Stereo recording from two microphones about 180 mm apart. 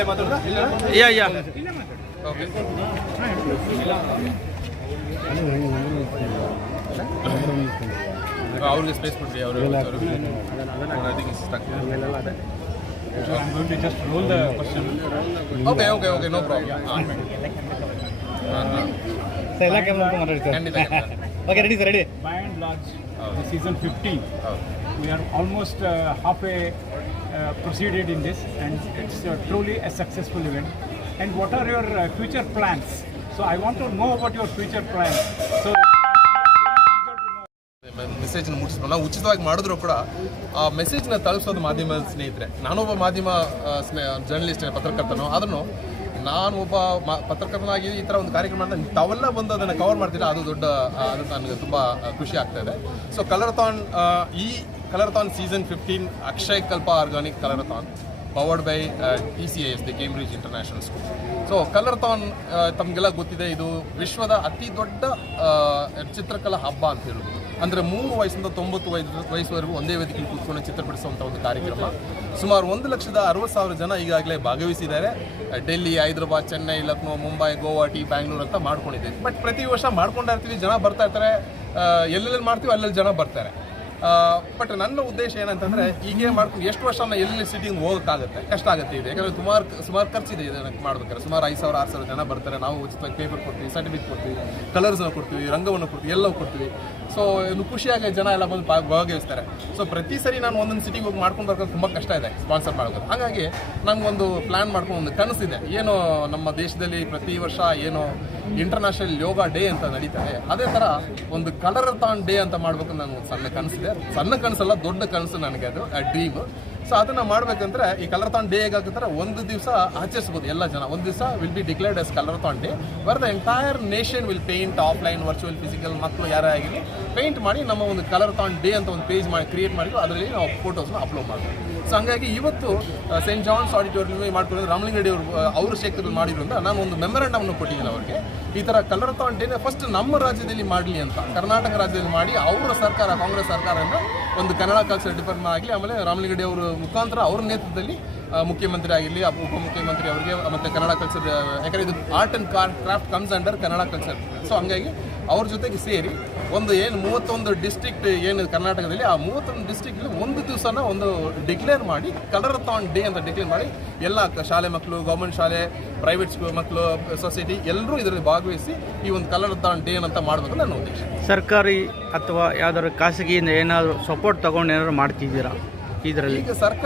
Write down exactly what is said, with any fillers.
Yeah, yeah. Okay. Our space would be our. I think it's stuck. So I'm going to just roll the question. Okay, okay, okay, no problem. Okay, ready, sir, ready. By and large, the season fifteen. We are almost uh, halfway uh, proceeded in this, and it's uh, truly a successful event. And what are your uh, future plans? So I want to know about your future plans. So message ಮುಟ್ಟಿಸ್ಬೋದು. ನಾವು ಉಚಿತವಾಗಿ ಮಾಡಿದ್ರು ಕೂಡ ಆ ಮೆಸೇಜ್ನ ತಲುಪಿಸೋದು ಮಾಧ್ಯಮ ಸ್ನೇಹಿತರೆ. ನಾನೊಬ್ಬ ಮಾಧ್ಯಮ ಸ್ನೇ journalist ಪತ್ರಕರ್ತನೋ, ಆದ್ರೂ ನಾನು ಒಬ್ಬ ಪತ್ರಕರ್ತನಾಗಿ ಈ ಥರ ಒಂದು ಕಾರ್ಯಕ್ರಮ ತಾವೆಲ್ಲ ಬಂದು ಅದನ್ನು ಕವರ್ ಮಾಡ್ತೀರಾ, ಅದು ದೊಡ್ಡ ಅದು ನನಗೆ ತುಂಬ ಖುಷಿ ಆಗ್ತಾಯಿದೆ. ಸೊ ಕಲರಥಾನ್, ಈ ಕಲರಥಾನ್ season fifteen Akshay Kalpa organic ಕಲರಥಾನ್ powered by T C S the Cambridge international school. So ಕಲರಥಾನ್ ತಮಗೆಲ್ಲ ಗೊತ್ತಿದೆ, ಇದು ವಿಶ್ವದ ಅತಿ ದೊಡ್ಡ ಚಿತ್ರಕಲಾ ಹಬ್ಬ ಅಂತ ಹೇಳ್ಬೋದು. ಅಂದರೆ ಮೂರು ವಯಸ್ಸಿಂದ ತೊಂಬತ್ತು ವಯಸ್ಸು ವಯಸ್ಸುವರೆಗೂ ಒಂದೇ ವೇದಿಕೆಯಲ್ಲಿ ಕೂತ್ಕೊಂಡು ಚಿತ್ರ ಬಿಡಿಸುವಂಥ ಒಂದು ಕಾರ್ಯಕ್ರಮ. ಸುಮಾರು ಒಂದು ಲಕ್ಷದ ಅರವತ್ತು ಸಾವಿರ ಜನ ಈಗಾಗಲೇ ಭಾಗವಹಿಸಿದ್ದಾರೆ. ಡೆಲ್ಲಿ, ಹೈದರಾಬಾದ್, ಚೆನ್ನೈ, ಲಕ್ನೋ, ಮುಂಬೈ, ಗೋವಾಟಿ, ಬ್ಯಾಂಗ್ಳೂರು ಅಂತ ಮಾಡ್ಕೊಂಡಿದ್ದೀವಿ. ಬಟ್ ಪ್ರತಿ ವರ್ಷ ಮಾಡ್ಕೊಂಡೇ ಇರ್ತೀವಿ, ಜನ ಬರ್ತಾ ಇರ್ತಾರೆ. ಎಲ್ಲೆಲ್ಲಿ ಮಾಡ್ತೀವಿ ಅಲ್ಲೆಲ್ಲಿ ಜನ ಬರ್ತಾರೆ. ಬಟ್ ನನ್ನ ಉದ್ದೇಶ ಏನಂತಂದರೆ, ಹೀಗೆ ಮಾಡ್ಕೊಂಡು ಎಷ್ಟು ವರ್ಷ ನಾವು ಎಲ್ಲೆಲ್ಲಿ ಸಿಟಿಂಗ್ ಹೋಗೋಕ್ಕಾಗುತ್ತೆ, ಕಷ್ಟ ಆಗುತ್ತೆ ಇದೆ. ಯಾಕಂದರೆ ಸುಮಾರು ಸುಮಾರು ಖರ್ಚಿದೆ ಇದನ್ನು ಮಾಡ್ಬೇಕಾದ್ರೆ. ಸುಮಾರು ಐದು ಸಾವಿರ ಆರು ಸಾವಿರ ಜನ ಬರ್ತಾರೆ. ನಾವು ಉಚಿತವಾಗಿ ಪೇಪರ್ ಕೊಡ್ತೀವಿ, ಸರ್ಟಿಫಿಕೇಟ್ ಕೊಡ್ತೀವಿ, ಕಲರ್ಸ್ನ ಕೊಡ್ತೀವಿ, ರಂಗವನ್ನು ಕೊಡ್ತೀವಿ, ಎಲ್ಲವೂ ಕೊಡ್ತೀವಿ. ಸೊ ಇನ್ನು ಖುಷಿಯಾಗಿ ಜನ ಎಲ್ಲ ಬಂದು ಭಾಗವಹಿಸ್ತಾರೆ. ಸೊ ಪ್ರತಿ ಸರಿ ನಾನು ಒಂದೊಂದು ಸಿಟಿಗೆ ಹೋಗಿ ಮಾಡ್ಕೊಂಡು ಬರ್ಕೊಂಡು ತುಂಬ ಕಷ್ಟ ಇದೆ ಸ್ಪಾನ್ಸರ್ ಮಾಡೋದು. ಹಾಗಾಗಿ ನಮಗೊಂದು ಪ್ಲ್ಯಾನ್ ಮಾಡ್ಕೊಂಡು ಒಂದು ಕನಸಿದೆ. ಏನು ನಮ್ಮ ದೇಶದಲ್ಲಿ ಪ್ರತಿ ವರ್ಷ ಏನು ಇಂಟರ್ನ್ಯಾಷನಲ್ ಯೋಗ ಡೇ ಅಂತ ನಡೀತಾರೆ, ಅದೇ ಥರ ಒಂದು ಕಲರಥಾನ್ ಡೇ ಅಂತ ಮಾಡಬೇಕು ನಾನು ಸಣ್ಣ ಕನಸಿದೆ. ಸಣ್ಣ ಕನಸಲ್ಲ, ದೊಡ್ಡ ಕನಸು ನನಗೆ, ಅದು ಡ್ರೀಮ್. ಸೊ ಅದನ್ನು ಮಾಡಬೇಕಂದ್ರೆ ಈ ಕಲರಥಾನ್ ಡೇ ಹೇಗಾಗುತ್ತಾರೆ, ಒಂದು ದಿವಸ ಆಚರಿಸ್ಬೋದು ಎಲ್ಲ ಜನ. ಒಂದು ದಿವಸ will be declared S ಕಲರಥಾನ್ day, where the entire nation will paint offline, virtual, physical, ಮಕ್ಕಳು ಯಾರೇ ಆಗಿರಲಿ ಪೇಂಟ್ ಮಾಡಿ ನಮ್ಮ ಒಂದು ಕಲರಥಾನ್ ಡೇ ಅಂತ ಒಂದು ಪೇಜ್ ಮಾಡಿ ಕ್ರಿಯೇಟ್ ಮಾಡಿ ಅದರಲ್ಲಿ ನಾವು ಫೋಟೋಸ್ನ ಅಪ್ಲೋಡ್ ಮಾಡ್ತೀವಿ. ಸೊ ಹಂಗಾಗಿ ಇವತ್ತು ಸೆಂಟ್ ಜಾನ್ಸ್ ಆಡಿಟೋರಿಯಂ ಮಾಡ್ಕೊಂಡಿದ್ದು ರಾಮಲಿಂಗಡಿ ಅವರು ಅವರು ಕ್ಷೇತ್ರದಲ್ಲಿ ಮಾಡಿರೋದ್ರಿಂದ ನಾನು ಒಂದು ಮೆಮೊರಂಡಮ್ನ ಕೊಟ್ಟಿದ್ದೀನಿ ಅವರಿಗೆ. ಈ ಥರ ಕಲರಥಾನ್ ಡೇನ ಫಸ್ಟ್ ನಮ್ಮ ರಾಜ್ಯದಲ್ಲಿ ಮಾಡಲಿ ಅಂತ, ಕರ್ನಾಟಕ ರಾಜ್ಯದಲ್ಲಿ ಮಾಡಿ ಅವರ ಸರ್ಕಾರ, ಕಾಂಗ್ರೆಸ್ ಸರ್ಕಾರದಿಂದ ಒಂದು ಕನ್ನಡ ಕಲ್ಚರ್ ಡಿಪಾರ್ಟ್ಮೆಂಟ್ ಆಗಲಿ, ಆಮೇಲೆ ರಾಮಲಿಂಗಡಿ ಅವರ ಮುಖಾಂತರ ಅವ್ರ ನೇತೃತ್ವದಲ್ಲಿ ಮುಖ್ಯಮಂತ್ರಿ ಆಗಿರಲಿ, ಉಪಮುಖ್ಯಮಂತ್ರಿ ಅವರಿಗೆ ಮತ್ತು ಕನ್ನಡ ಕಲ್ಚರ್, ಯಾಕಂದರೆ ಇದು art and craft comes under Kannada culture. So ಹಂಗಾಗಿ ಅವ್ರ ಜೊತೆಗೆ ಸೇರಿ ಒಂದು ಏನು ಮೂವತ್ತೊಂದು ಡಿಸ್ಟ್ರಿಕ್ಟ್ ಏನು ಕರ್ನಾಟಕದಲ್ಲಿ, ಆ ಮೂವತ್ತೊಂದು ಡಿಸ್ಟ್ರಿಕ್ಟಲ್ಲಿ ಒಂದು ದಿವಸನ ಒಂದು ಡಿಕ್ಲೇರ್ ಮಾಡಿ ಕಲರಥಾನ್ ಡೇ ಅಂತ ಡಿಕ್ಲೇರ್ ಮಾಡಿ ಎಲ್ಲ ಶಾಲೆ ಮಕ್ಕಳು, ಗೌರ್ಮೆಂಟ್ ಶಾಲೆ, ಪ್ರೈವೇಟ್ ಸ್ಕೂಲ್ ಮಕ್ಕಳು, ಸೊಸೈಟಿ ಎಲ್ಲರೂ ಇದರಲ್ಲಿ ಭಾಗವಹಿಸಿ ಈ ಒಂದು ಕಲರಥಾನ್ ಡೇ ಅಂತ ಮಾಡಬೇಕು ನನ್ನ ಉದ್ದೇಶ. ಸರ್ಕಾರಿ ಅಥವಾ ಯಾವ್ದಾದ್ರು ಖಾಸಗಿಯಿಂದ ಏನಾದರೂ ಸಪೋರ್ಟ್ ತೊಗೊಂಡು ಏನಾದ್ರು ಮಾಡ್ತಿದ್ದೀರಾ ಇದರಲ್ಲಿ? ಈಗ ಸರ್ಕಾರ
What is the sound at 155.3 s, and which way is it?
A man's voice, centre (ahead or behind).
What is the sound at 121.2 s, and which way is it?
A man's voice, 5° left (ahead or behind).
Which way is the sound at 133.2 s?
10° left (ahead or behind).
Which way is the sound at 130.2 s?
5° left (ahead or behind).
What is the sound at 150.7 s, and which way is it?
Speech, 5° left (ahead or behind).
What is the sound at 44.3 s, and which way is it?
A man's voice, centre (ahead or behind).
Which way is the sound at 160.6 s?
5° left (ahead or behind).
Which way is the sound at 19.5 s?
50° left (ahead or behind).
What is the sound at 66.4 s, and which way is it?
Speech, 5° left (ahead or behind).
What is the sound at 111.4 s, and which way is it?
Speech, 5° left (ahead or behind).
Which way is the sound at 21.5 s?
50° left (ahead or behind).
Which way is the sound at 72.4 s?
Centre (ahead or behind).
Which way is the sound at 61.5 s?
5° left (ahead or behind).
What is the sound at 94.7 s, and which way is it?
A man's voice, 5° left (ahead or behind).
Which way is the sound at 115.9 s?
5° left (ahead or behind).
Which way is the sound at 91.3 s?
5° left (ahead or behind).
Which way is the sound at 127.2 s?
5° left (ahead or behind).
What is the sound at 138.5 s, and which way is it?
Speech, 5° left (ahead or behind).